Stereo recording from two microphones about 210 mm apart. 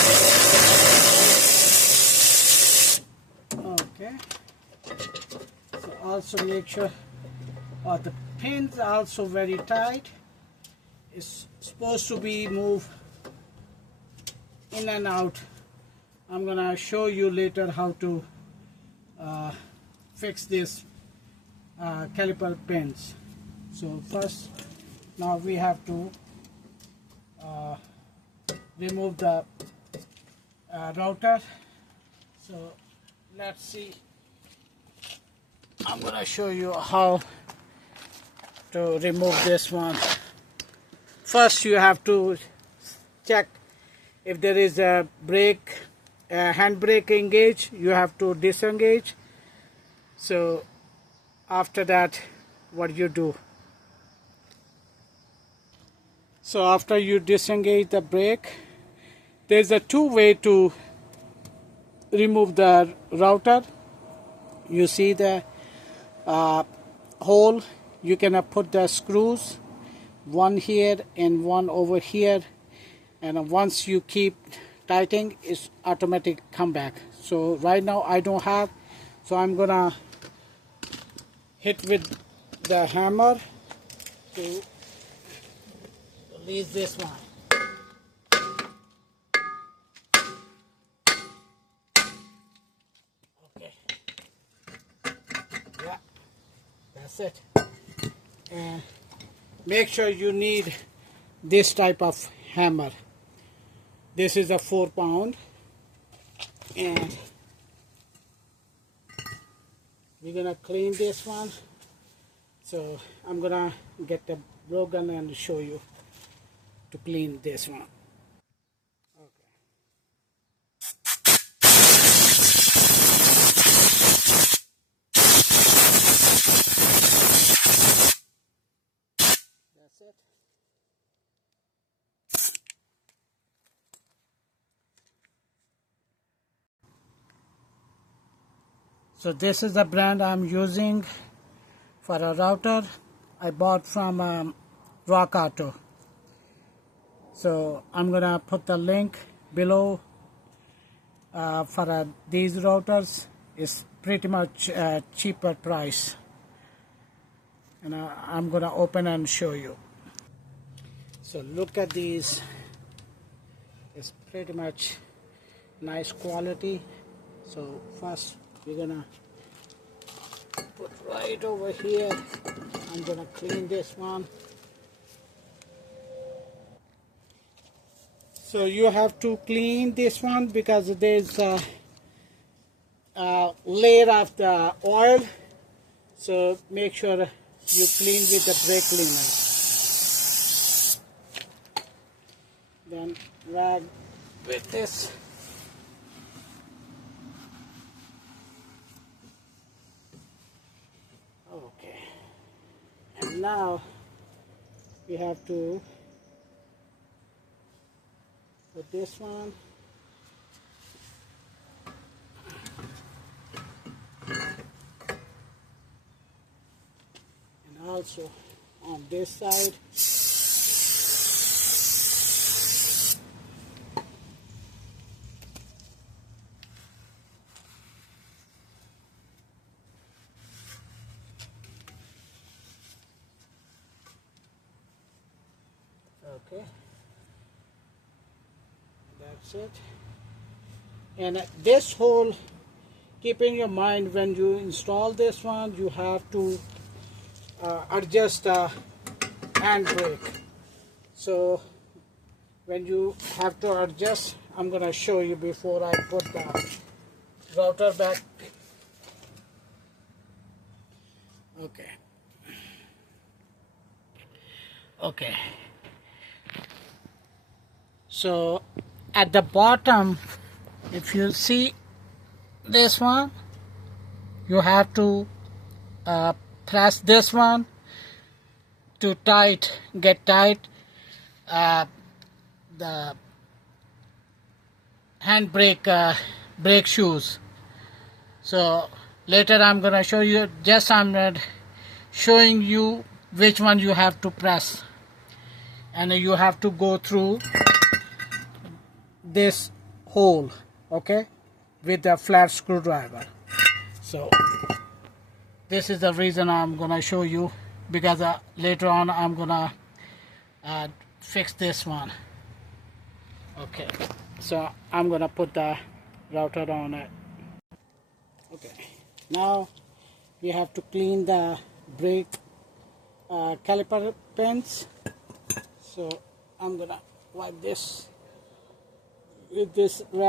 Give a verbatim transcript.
Okay, so also make sure uh, the pins are also very tight. It's supposed to be move in and out. I'm gonna show you later how to uh, fix this uh, caliper pins. So first, now we have to uh, remove the uh, router. So let's see. I'm gonna show you how to remove this one. First, you have to check if there is a brake, a handbrake engage. You have to disengage. So after that, what you do? So after you disengage the brake, there's a two way to remove the router. You see the uh, hole. You can uh, put the screws, one here and one over here, and once you keep tightening, it's automatic come back. So right now I don't have, so I'm gonna hit with the hammer to release this one. Okay, yeah, that's it. And make sure you need this type of hammer. This is a four pound, and we're gonna clean this one. So I'm gonna get the blow gun and show you to clean this one. That's it. So this is the brand I'm using for a router. I bought from um, Rock Auto. So I'm gonna put the link below uh, for uh, these routers. It's pretty much uh, cheaper price, and uh, I'm gonna open and show you. So look at these. It's pretty much nice quality. So first we're gonna put right over here. I'm gonna clean this one. So you have to clean this one because there's uh, uh, layer of the oil, so make sure you clean with the brake cleaner. Then rag with this. Okay, and now we have to put this one. And also on this side. Okay, that's it. And this hole, keep in your mind when you install this one, you have to uh, adjust the handbrake. So when you have to adjust, I'm going to show you before I put the router back. Okay. Okay. So at the bottom, if you see this one, you have to uh, press this one to tight, get tight uh, the handbrake uh, brake shoes. So later I'm gonna show you, just I'm not showing you which one you have to press, and you have to go through this hole, okay, with a flat screwdriver. So this is the reason I'm gonna show you, because uh, later on I'm gonna uh, fix this one. Okay, so I'm gonna put the router on it. Okay, now we have to clean the brake uh, caliper pins. So I'm gonna wipe this with this rag.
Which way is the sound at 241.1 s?
30° right (ahead or behind).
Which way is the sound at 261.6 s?
45° right (ahead or behind).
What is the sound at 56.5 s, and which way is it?
Speech, 5° right (ahead or behind).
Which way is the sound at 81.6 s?
30° right (ahead or behind).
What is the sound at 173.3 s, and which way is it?
Speech, centre (ahead or behind).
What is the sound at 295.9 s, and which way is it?
Speech, 20° left (ahead or behind).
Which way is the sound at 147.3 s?
10° left (ahead or behind).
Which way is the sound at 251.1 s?
25° right (ahead or behind).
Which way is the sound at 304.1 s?
30° left (ahead or behind).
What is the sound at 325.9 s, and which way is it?
Speech, 30° right (ahead or behind).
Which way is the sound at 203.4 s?
30° right (ahead or behind).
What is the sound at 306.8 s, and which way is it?
Speech, 15° left (ahead or behind).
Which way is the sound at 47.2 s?
10° left (ahead or behind).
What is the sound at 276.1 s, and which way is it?
Speech, 15° left (ahead or behind).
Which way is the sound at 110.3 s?
30° right (ahead or behind).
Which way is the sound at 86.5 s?
25° right (ahead or behind).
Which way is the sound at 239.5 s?
30° right (ahead or behind).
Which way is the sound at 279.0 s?
20° left (ahead or behind).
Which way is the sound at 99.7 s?
40° right (ahead or behind).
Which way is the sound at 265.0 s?
15° left (ahead or behind).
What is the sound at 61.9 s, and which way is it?
Speech, centre (ahead or behind).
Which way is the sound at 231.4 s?
20° right (ahead or behind).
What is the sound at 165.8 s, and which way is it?
Speech, 10° left (ahead or behind).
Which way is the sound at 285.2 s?
20° left (ahead or behind).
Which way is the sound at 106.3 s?
35° right (ahead or behind).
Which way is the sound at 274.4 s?
15° left (ahead or behind).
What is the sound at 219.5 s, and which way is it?
Spray, 15° right (ahead or behind).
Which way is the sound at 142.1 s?
15° left (ahead or behind).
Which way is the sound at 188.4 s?
20° right (ahead or behind).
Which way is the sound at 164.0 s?
10° left (ahead or behind).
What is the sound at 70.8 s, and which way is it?
Speech, centre (ahead or behind).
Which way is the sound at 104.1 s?
35° right (ahead or behind).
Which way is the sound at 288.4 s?
15° left (ahead or behind).